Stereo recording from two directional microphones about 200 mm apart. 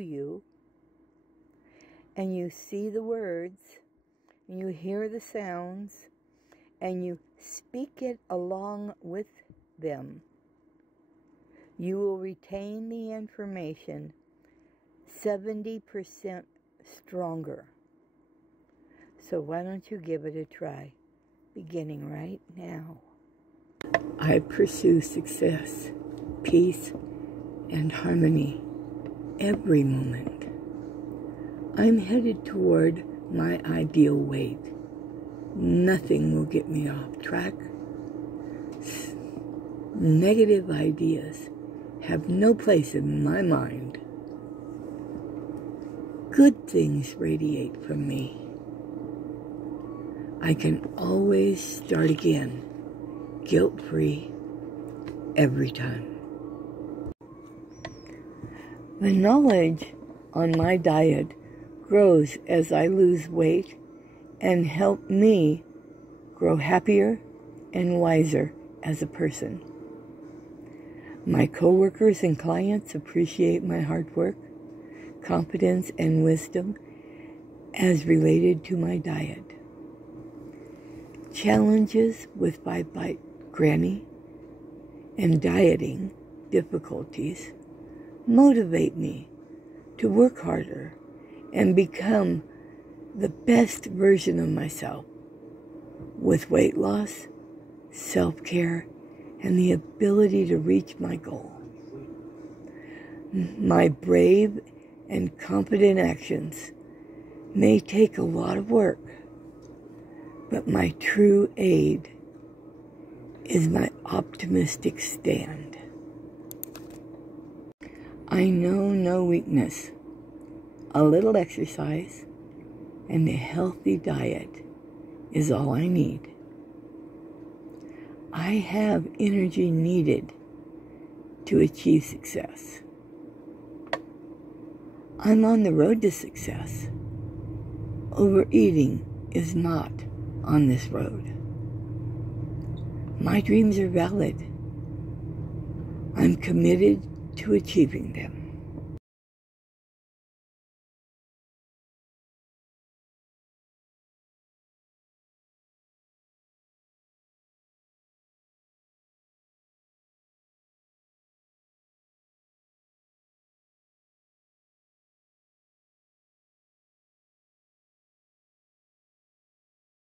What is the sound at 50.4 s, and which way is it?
Speech, 50° left (ahead or behind).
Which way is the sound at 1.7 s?
25° left (ahead or behind).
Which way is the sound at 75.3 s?
5° right (ahead or behind).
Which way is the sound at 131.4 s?
Centre (ahead or behind).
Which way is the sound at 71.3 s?
5° right (ahead or behind).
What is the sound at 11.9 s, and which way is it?
Speech, 25° left (ahead or behind).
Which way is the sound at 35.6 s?
50° left (ahead or behind).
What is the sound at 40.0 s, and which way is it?
Speech, 45° left (ahead or behind).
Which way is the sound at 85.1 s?
Centre (ahead or behind).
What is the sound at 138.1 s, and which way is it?
Speech, centre (ahead or behind).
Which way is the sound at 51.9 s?
60° left (ahead or behind).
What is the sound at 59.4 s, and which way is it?
Speech, 5° right (ahead or behind).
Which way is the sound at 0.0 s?
25° left (ahead or behind).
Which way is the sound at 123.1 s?
Centre (ahead or behind).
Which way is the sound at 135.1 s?
Centre (ahead or behind).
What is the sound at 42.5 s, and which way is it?
Speech, 50° left (ahead or behind).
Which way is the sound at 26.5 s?
50° left (ahead or behind).